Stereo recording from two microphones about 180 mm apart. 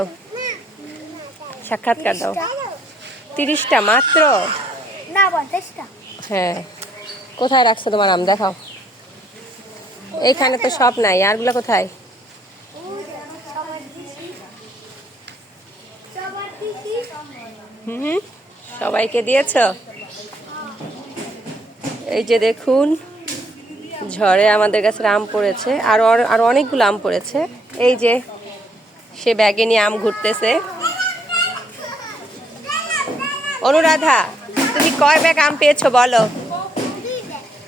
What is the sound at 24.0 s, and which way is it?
Speech, 5° left (ahead or behind).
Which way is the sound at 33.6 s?
Centre (ahead or behind).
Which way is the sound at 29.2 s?
Centre (ahead or behind).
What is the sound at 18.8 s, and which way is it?
A woman's voice, 10° left (ahead or behind).